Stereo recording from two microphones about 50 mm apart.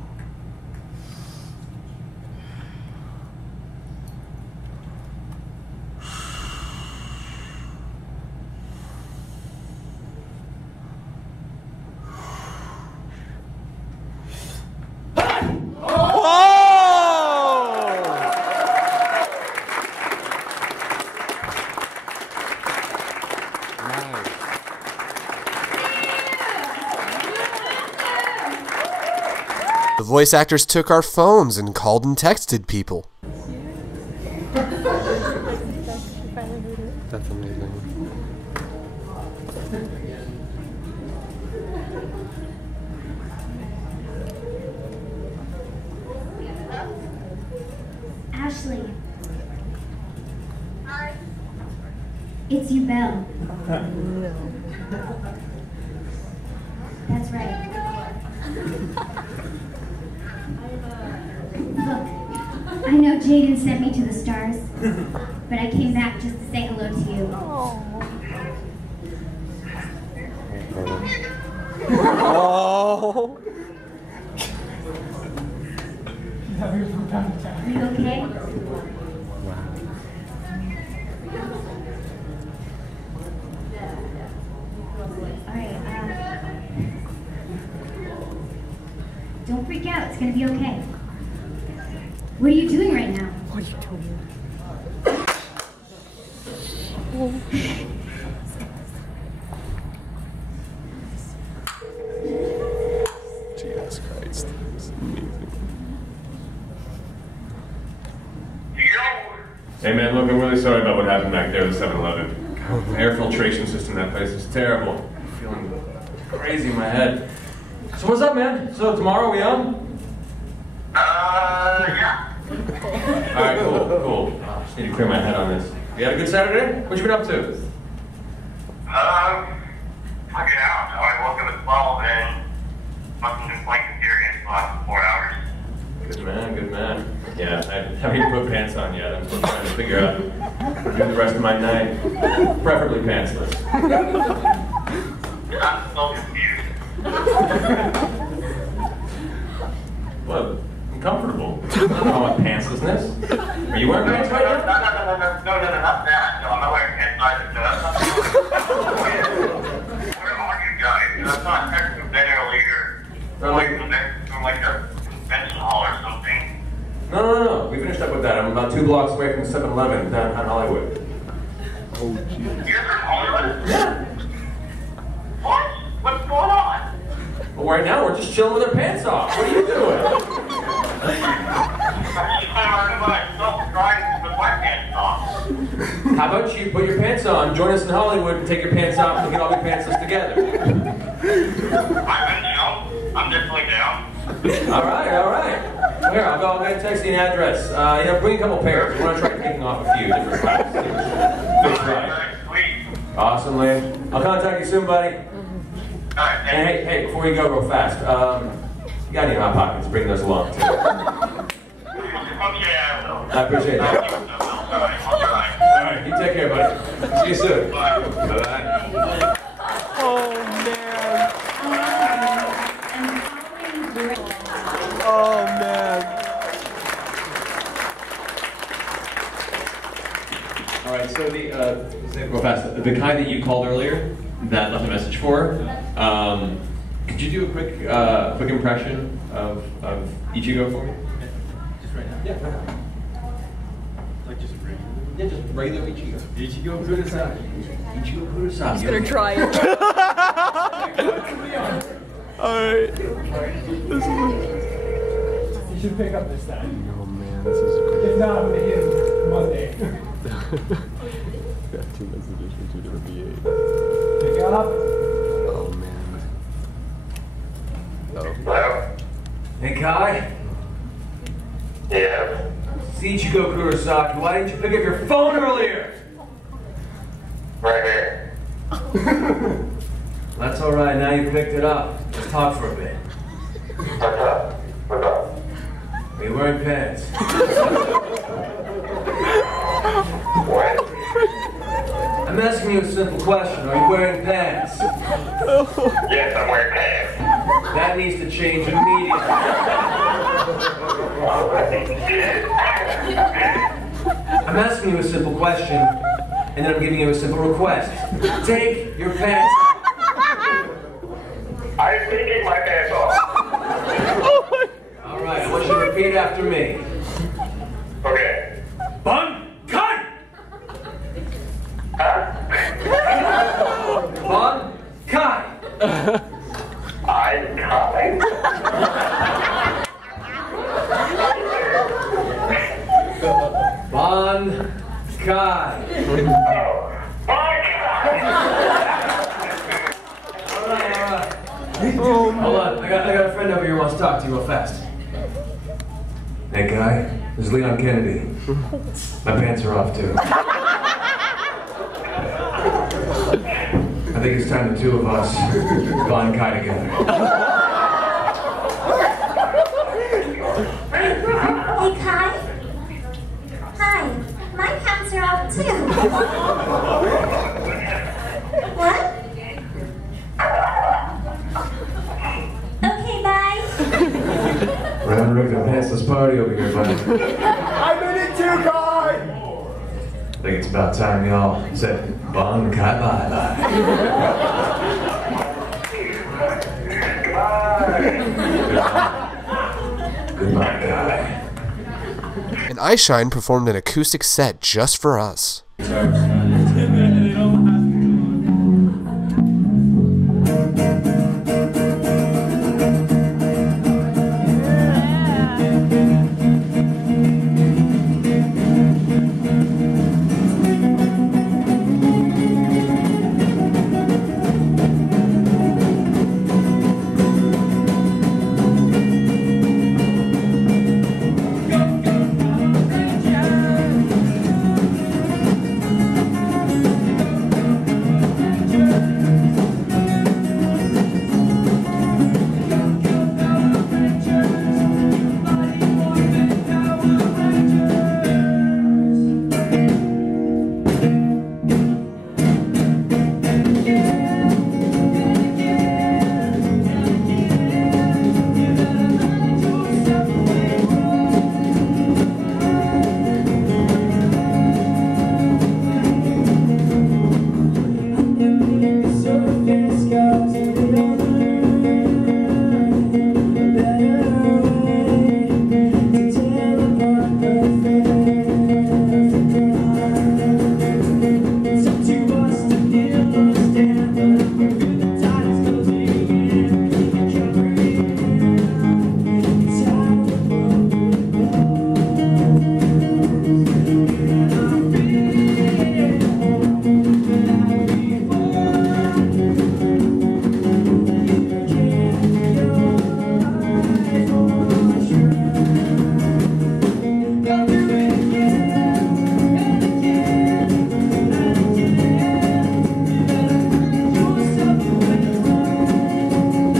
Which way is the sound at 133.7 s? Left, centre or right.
Right.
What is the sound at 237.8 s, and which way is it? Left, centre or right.
Speech, right.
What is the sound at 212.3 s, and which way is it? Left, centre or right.
A man's voice, right.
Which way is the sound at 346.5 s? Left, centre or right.
Right.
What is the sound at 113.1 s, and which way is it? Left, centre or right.
A man's voice, right.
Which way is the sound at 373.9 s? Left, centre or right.
Centre.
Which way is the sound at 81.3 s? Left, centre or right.
Right.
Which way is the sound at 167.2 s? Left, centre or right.
Right.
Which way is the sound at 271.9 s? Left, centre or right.
Right.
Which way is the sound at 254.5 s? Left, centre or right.
Right.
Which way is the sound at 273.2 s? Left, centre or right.
Right.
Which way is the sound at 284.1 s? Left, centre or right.
Right.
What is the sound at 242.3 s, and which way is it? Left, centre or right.
A man's voice, centre.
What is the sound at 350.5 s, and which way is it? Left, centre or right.
Snicker, centre.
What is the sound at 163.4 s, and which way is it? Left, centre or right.
A man's voice, right.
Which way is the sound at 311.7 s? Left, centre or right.
Right.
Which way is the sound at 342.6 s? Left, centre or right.
Right.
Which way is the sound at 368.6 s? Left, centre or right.
Right.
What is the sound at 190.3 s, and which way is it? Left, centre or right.
Speech, centre.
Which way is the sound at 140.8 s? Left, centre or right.
Right.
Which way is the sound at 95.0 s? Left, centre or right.
Right.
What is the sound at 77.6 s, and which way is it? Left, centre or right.
A woman's voice, centre.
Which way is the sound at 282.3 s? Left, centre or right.
Right.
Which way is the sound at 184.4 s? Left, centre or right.
Right.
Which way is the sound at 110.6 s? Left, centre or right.
Right.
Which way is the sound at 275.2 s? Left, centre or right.
Right.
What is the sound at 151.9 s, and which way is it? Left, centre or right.
Speech, centre.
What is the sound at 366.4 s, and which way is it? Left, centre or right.
Chatter, left.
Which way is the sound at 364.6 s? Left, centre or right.
Right.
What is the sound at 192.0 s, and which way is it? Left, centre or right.
Music, right.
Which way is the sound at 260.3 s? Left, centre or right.
Centre.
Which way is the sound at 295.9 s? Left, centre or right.
Right.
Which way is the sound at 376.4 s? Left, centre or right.
Right.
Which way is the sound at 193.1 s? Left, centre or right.
Right.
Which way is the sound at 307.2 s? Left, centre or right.
Right.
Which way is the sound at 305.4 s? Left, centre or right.
Right.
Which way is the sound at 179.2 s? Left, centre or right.
Centre.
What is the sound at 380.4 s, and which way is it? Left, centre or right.
A man's voice, right.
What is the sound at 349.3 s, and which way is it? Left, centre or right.
A man's voice, right.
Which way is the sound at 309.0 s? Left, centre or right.
Centre.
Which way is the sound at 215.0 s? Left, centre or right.
Centre.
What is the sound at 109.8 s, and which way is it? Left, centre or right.
A man's voice, right.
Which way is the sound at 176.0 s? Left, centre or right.
Right.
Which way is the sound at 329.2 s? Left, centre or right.
Centre.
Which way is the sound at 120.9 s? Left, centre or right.
Right.